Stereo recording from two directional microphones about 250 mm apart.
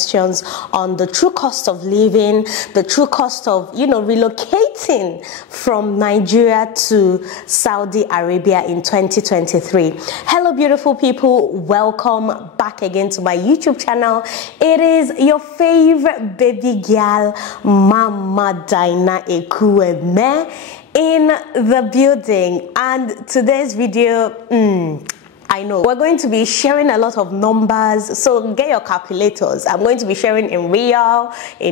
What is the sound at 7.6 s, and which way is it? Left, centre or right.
A woman's voice, centre.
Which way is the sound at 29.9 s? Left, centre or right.
Centre.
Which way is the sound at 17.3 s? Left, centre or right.
Centre.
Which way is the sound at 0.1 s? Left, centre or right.
Centre.